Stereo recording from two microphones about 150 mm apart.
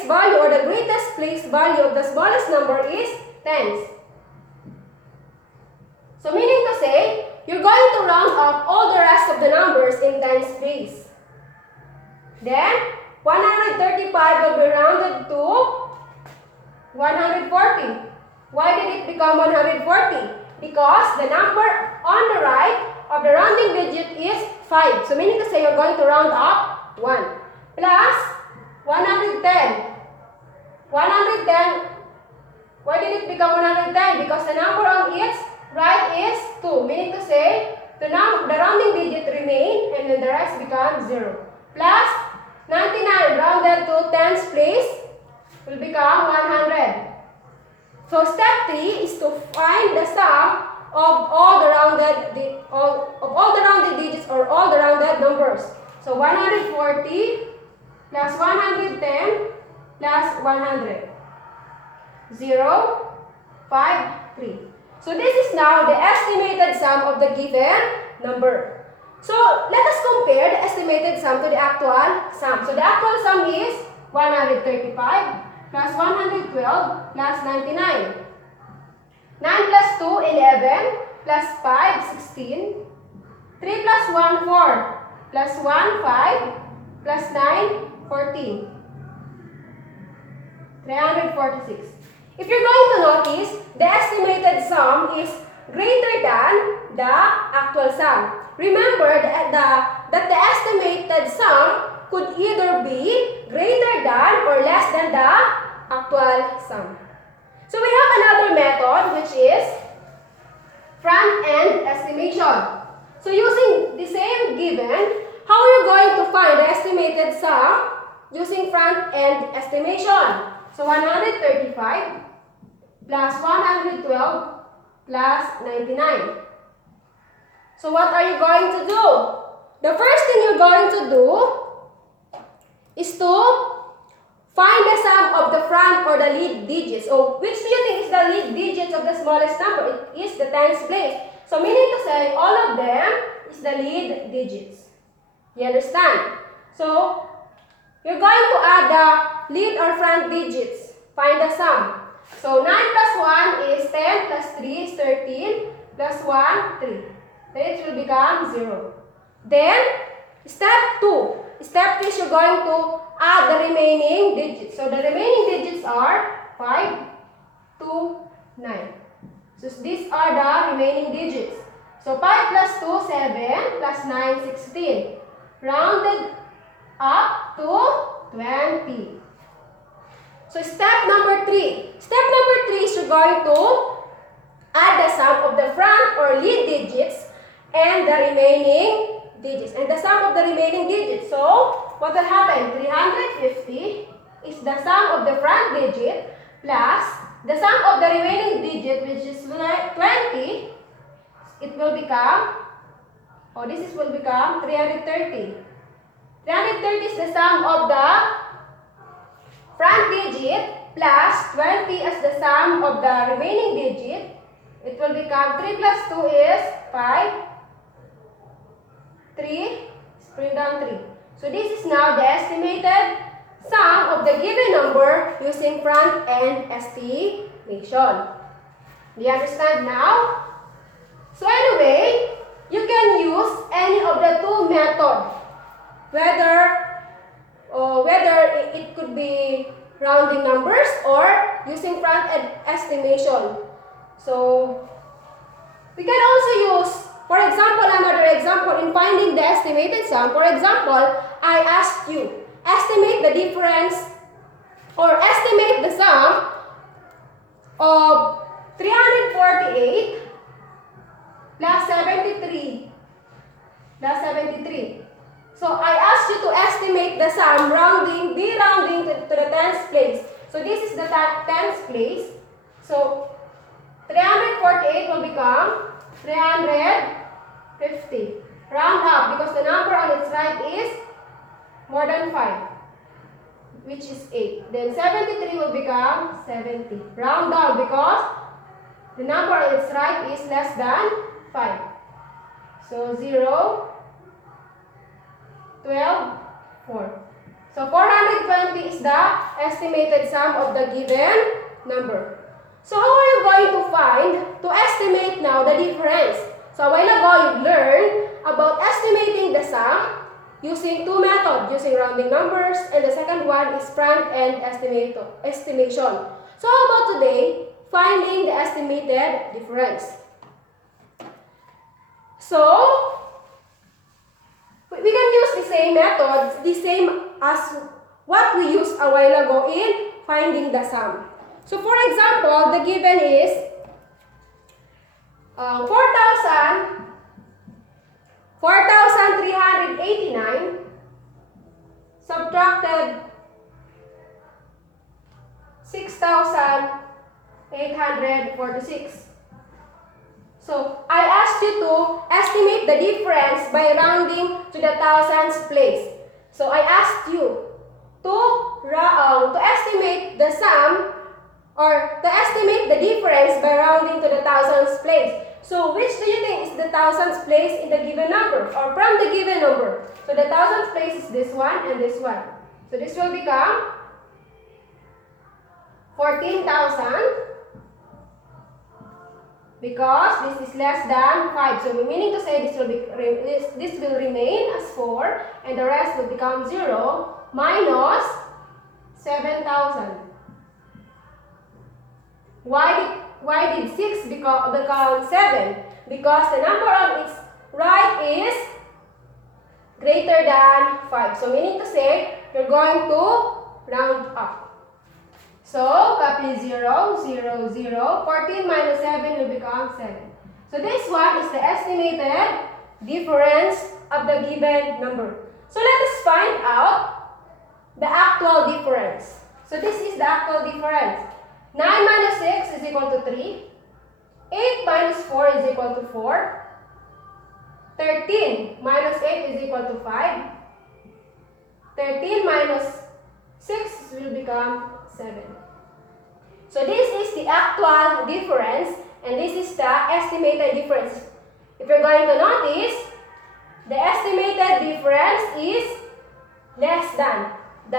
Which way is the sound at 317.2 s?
25° right (ahead or behind).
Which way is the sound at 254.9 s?
25° right (ahead or behind).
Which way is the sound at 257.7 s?
30° right (ahead or behind).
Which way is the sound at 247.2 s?
25° right (ahead or behind).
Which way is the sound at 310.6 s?
20° right (ahead or behind).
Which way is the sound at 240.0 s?
25° right (ahead or behind).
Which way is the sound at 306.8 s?
20° right (ahead or behind).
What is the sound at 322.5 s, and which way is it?
A woman's voice, 20° right (ahead or behind).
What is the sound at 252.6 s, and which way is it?
A woman's voice, 25° right (ahead or behind).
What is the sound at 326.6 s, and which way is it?
A woman's voice, 20° right (ahead or behind).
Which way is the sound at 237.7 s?
25° right (ahead or behind).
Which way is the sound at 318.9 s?
25° right (ahead or behind).